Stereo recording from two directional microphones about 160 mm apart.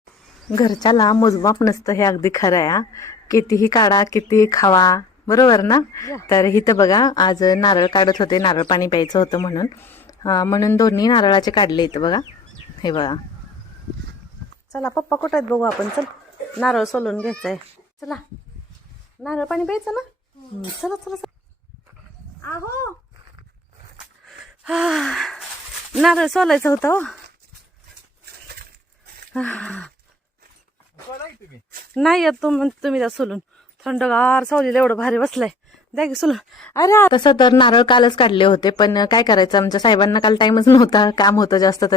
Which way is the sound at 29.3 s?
5° left (ahead or behind).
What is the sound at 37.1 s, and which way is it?
Speech, 30° left (ahead or behind).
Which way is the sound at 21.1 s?
Centre (ahead or behind).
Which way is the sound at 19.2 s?
Centre (ahead or behind).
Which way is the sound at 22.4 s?
15° left (ahead or behind).